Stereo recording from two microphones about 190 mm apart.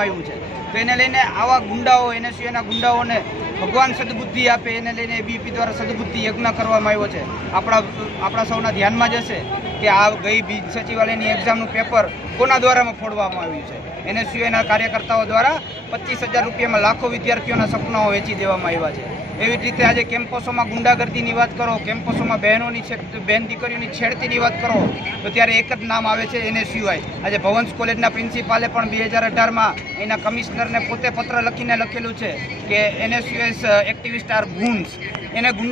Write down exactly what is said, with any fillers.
આવ્યું છે તો એને લઈને આવા ગુંડાઓ એનએસયુના ગુંડાઓને ભગવાન સદબુદ્ધિ આપે એને લઈને એબીવીપી દ્વારા સદબુદ્ધિ યજ્ઞ કરવામાં આવ્યો છે। આપણા આપણા સૌના ધ્યાનમાં જશે કે આ ગઈ બીજ સચિવાલયની એક્ઝામનું પેપર કોના દ્વારામાં ફોડવામાં આવ્યું છે। એનએસયુના કાર્યકર્તાઓ દ્વારા પચીસ હજાર રૂપિયામાં લાખો વિદ્યાર્થીઓના સપનાઓ વેચી દેવામાં આવ્યા છે। એવી જ રીતે આજે કેમ્પસોમાં ગુંડાગર્દીની વાત કરો, કેમ્પસોમાં બહેનોની બહેન દીકરીઓની છેડતીની વાત કરો તો ત્યારે એક જ નામ આવે છે એનએસયુઆઈ। આજે ભવન્સ કોલેજના પ્રિન્સિપાલે પણ બે હજાર અઢારમાં એના કમિશનરને પોતે પત્ર લખીને લખેલું છે કે એનએસયુએસ એક્ટિવિસ્ટ આર ગુન્સ એને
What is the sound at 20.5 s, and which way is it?
A man's voice, centre (ahead or behind).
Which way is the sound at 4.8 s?
Centre (ahead or behind).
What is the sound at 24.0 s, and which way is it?
A man's voice, 5° right (ahead or behind).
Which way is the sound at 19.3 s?
70° right (ahead or behind).